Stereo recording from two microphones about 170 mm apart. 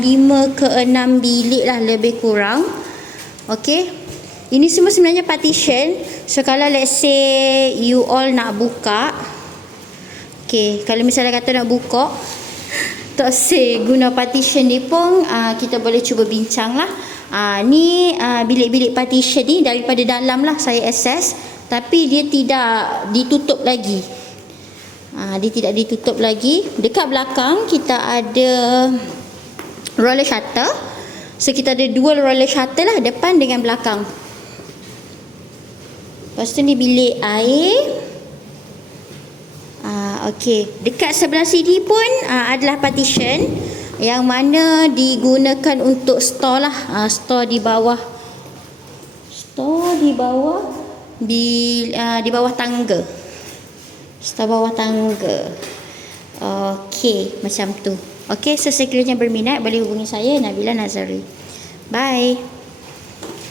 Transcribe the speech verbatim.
lima ke enam bilik lah lebih kurang. Okey. Ini semua sebenarnya partition. So kalau let's say you all nak buka, okey, kalau misalnya kata nak buka, tak say guna partition ni pun uh, kita boleh cuba bincang lah. Uh, ni uh, bilik-bilik partition ni daripada dalam lah saya access, tapi dia tidak ditutup lagi. Uh, dia tidak ditutup lagi. Dekat belakang kita ada roller shutter. So kita ada dua roller shutter lah, depan dengan belakang. Lepas tu ni bilik air. uh, Okey, dekat sebelah sini pun uh, adalah partition yang mana digunakan untuk store lah. uh, Store di bawah. Store di bawah Di uh, di bawah tangga. Store bawah tangga. Okey, macam tu. Okey, so sekiranya berminat boleh hubungi saya, Nabila Nazari. Bye.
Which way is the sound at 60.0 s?
25° left (ahead or behind).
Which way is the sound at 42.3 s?
10° left (ahead or behind).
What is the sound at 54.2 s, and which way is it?
Speech, 20° left (ahead or behind).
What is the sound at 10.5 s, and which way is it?
A woman's voice, 15° left (ahead or behind).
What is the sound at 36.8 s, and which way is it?
A woman's voice, 25° left (ahead or behind).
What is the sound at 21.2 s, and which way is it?
A woman's voice, 15° left (ahead or behind).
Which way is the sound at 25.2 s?
20° left (ahead or behind).